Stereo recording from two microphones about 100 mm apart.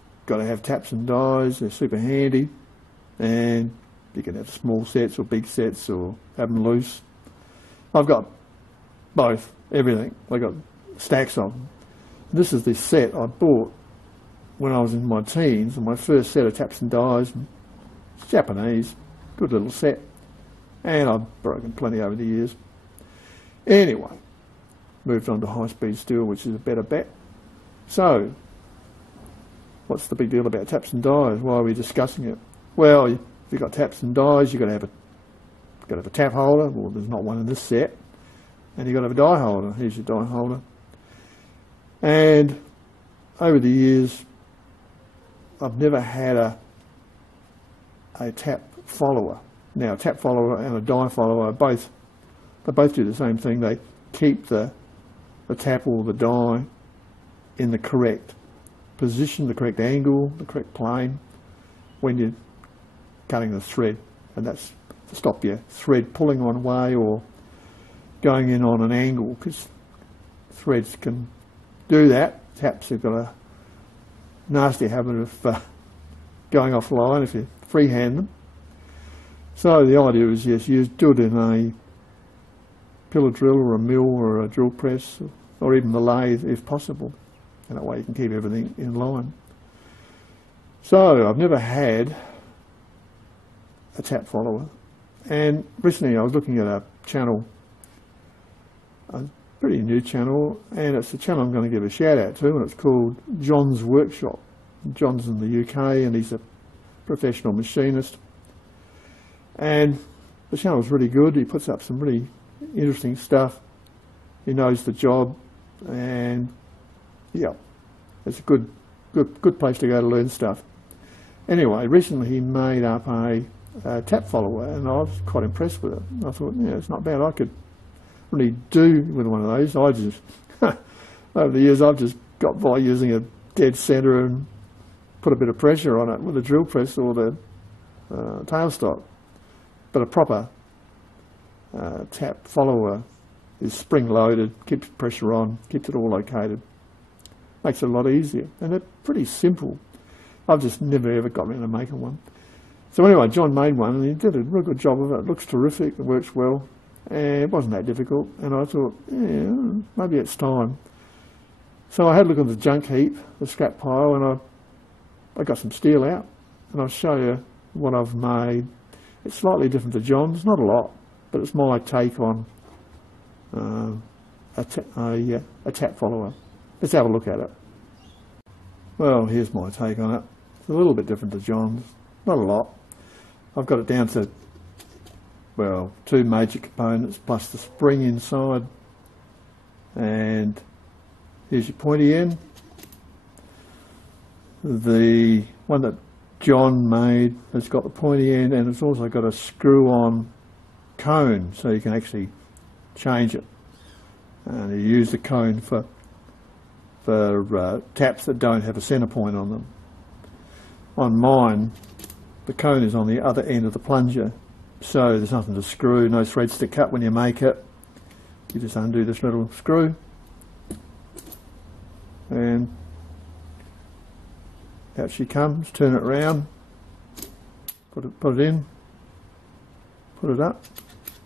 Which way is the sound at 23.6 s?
25° left (ahead or behind).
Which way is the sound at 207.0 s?
25° left (ahead or behind).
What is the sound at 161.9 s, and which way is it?
Speech, 25° left (ahead or behind).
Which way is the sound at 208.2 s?
25° left (ahead or behind).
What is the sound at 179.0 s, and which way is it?
Speech, 25° left (ahead or behind).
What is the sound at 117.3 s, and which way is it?
A man's voice, 25° left (ahead or behind).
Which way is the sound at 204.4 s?
25° left (ahead or behind).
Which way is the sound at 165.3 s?
20° left (ahead or behind).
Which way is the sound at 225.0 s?
25° left (ahead or behind).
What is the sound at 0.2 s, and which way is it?
Speech, 25° left (ahead or behind).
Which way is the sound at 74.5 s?
25° left (ahead or behind).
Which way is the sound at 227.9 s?
25° left (ahead or behind).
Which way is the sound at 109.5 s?
25° left (ahead or behind).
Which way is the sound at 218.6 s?
25° left (ahead or behind).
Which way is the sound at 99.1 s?
25° left (ahead or behind).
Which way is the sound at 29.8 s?
25° left (ahead or behind).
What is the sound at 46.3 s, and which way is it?
Speech, 20° left (ahead or behind).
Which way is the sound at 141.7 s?
25° left (ahead or behind).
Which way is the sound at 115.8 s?
25° left (ahead or behind).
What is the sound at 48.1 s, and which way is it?
A man's voice, 25° left (ahead or behind).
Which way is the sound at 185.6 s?
25° left (ahead or behind).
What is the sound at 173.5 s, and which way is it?
Speech, 20° left (ahead or behind).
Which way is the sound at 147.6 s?
25° left (ahead or behind).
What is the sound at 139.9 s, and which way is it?
Speech, 25° left (ahead or behind).